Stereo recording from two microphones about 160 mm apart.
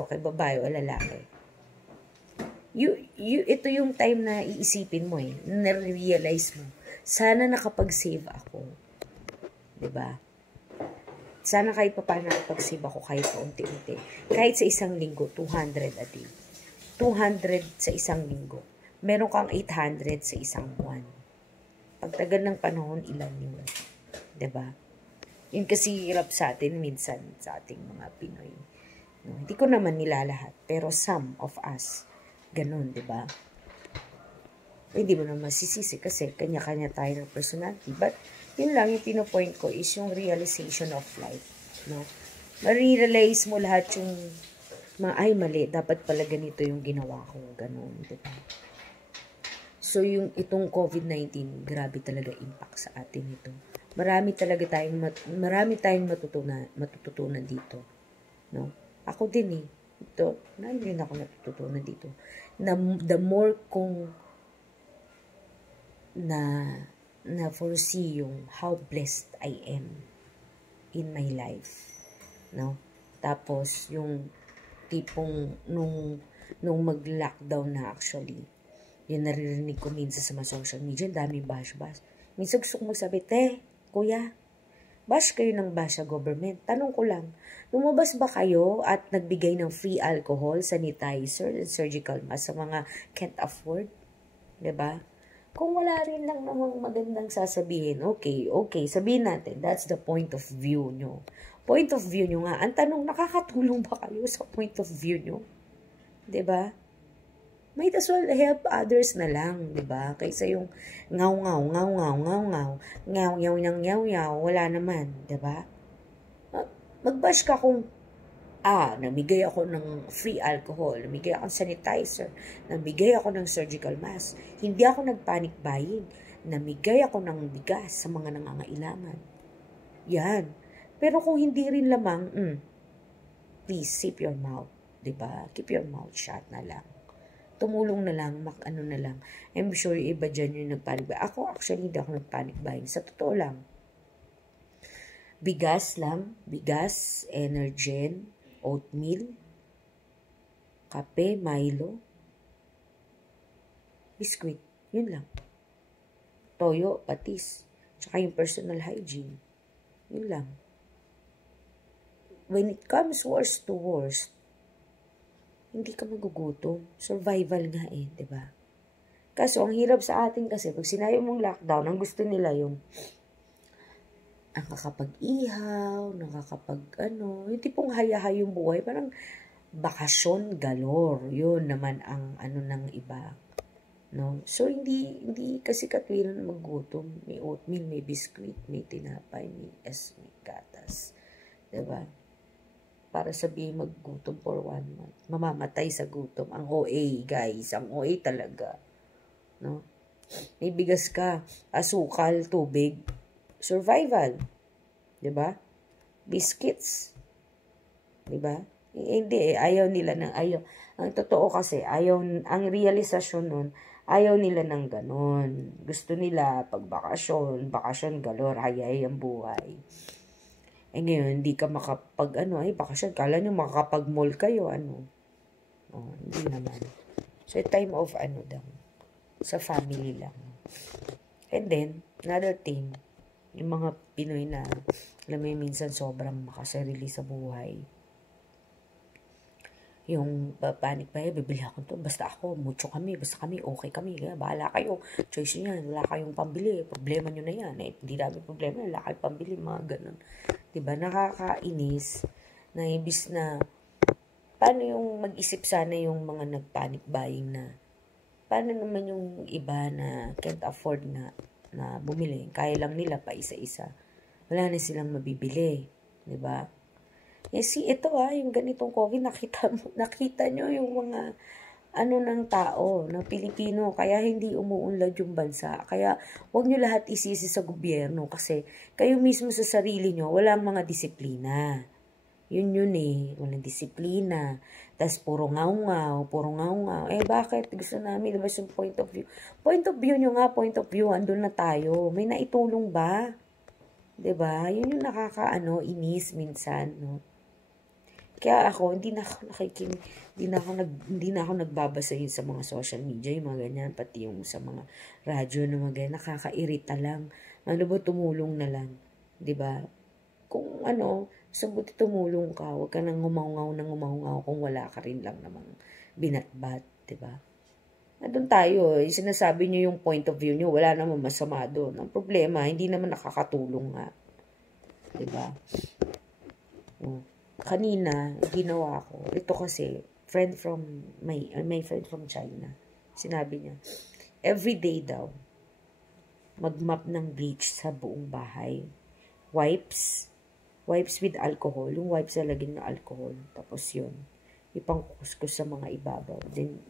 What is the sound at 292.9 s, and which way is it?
Speech, 15° right (ahead or behind).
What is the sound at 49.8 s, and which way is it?
Speech, 15° right (ahead or behind).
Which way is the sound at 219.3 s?
Centre (ahead or behind).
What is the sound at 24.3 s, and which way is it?
Speech, 10° right (ahead or behind).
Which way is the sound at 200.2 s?
15° right (ahead or behind).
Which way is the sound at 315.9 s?
20° right (ahead or behind).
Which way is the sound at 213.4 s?
5° right (ahead or behind).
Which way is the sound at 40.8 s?
5° right (ahead or behind).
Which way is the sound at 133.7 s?
15° right (ahead or behind).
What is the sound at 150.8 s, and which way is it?
Speech, 15° right (ahead or behind).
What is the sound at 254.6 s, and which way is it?
Speech, 10° right (ahead or behind).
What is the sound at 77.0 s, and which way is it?
A woman's voice, 15° right (ahead or behind).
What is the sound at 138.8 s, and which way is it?
Speech, 15° right (ahead or behind).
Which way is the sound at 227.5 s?
5° right (ahead or behind).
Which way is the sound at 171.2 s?
5° right (ahead or behind).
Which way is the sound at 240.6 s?
10° right (ahead or behind).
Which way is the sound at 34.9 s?
15° right (ahead or behind).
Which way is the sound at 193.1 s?
15° right (ahead or behind).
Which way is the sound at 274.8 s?
15° right (ahead or behind).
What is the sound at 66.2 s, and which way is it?
Speech, 15° right (ahead or behind).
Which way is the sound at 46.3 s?
15° right (ahead or behind).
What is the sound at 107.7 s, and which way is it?
Speech, 15° right (ahead or behind).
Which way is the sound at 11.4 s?
15° right (ahead or behind).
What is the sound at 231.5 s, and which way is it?
Speech, 10° right (ahead or behind).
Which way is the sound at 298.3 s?
15° right (ahead or behind).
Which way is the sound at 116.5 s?
15° right (ahead or behind).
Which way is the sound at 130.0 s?
15° right (ahead or behind).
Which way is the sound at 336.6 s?
15° right (ahead or behind).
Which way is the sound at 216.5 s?
5° left (ahead or behind).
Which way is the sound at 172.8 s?
15° right (ahead or behind).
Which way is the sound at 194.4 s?
Centre (ahead or behind).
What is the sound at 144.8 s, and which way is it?
Speech, 15° right (ahead or behind).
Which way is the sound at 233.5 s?
5° left (ahead or behind).